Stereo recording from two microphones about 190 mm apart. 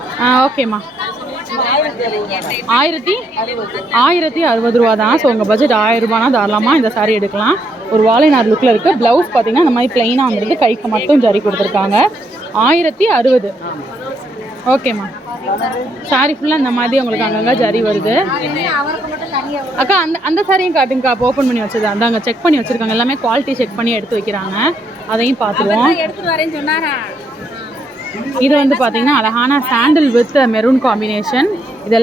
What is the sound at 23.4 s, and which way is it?
Speech, 40° right (ahead or behind).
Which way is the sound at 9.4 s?
30° right (ahead or behind).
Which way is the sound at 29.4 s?
40° right (ahead or behind).